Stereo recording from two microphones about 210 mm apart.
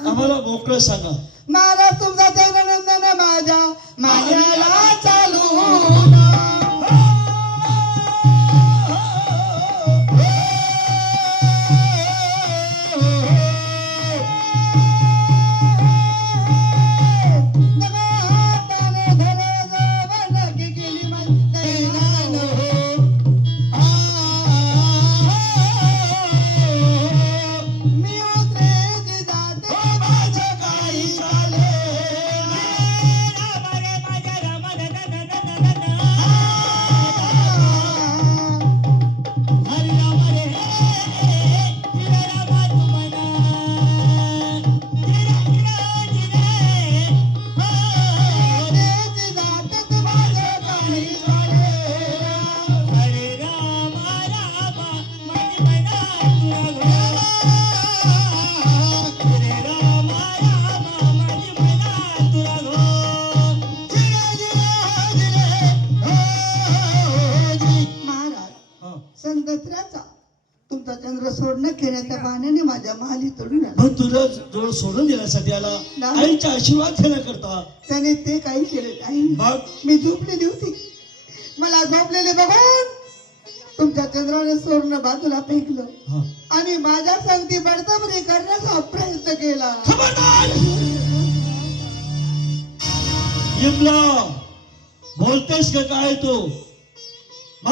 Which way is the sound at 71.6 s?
20° left (ahead or behind).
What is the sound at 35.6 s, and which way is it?
Music, 20° left (ahead or behind).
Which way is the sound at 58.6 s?
20° left (ahead or behind).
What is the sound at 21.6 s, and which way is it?
Music, 25° left (ahead or behind).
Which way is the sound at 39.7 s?
20° left (ahead or behind).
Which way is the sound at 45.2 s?
20° left (ahead or behind).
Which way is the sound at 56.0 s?
20° left (ahead or behind).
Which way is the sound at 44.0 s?
20° left (ahead or behind).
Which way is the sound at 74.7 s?
20° left (ahead or behind).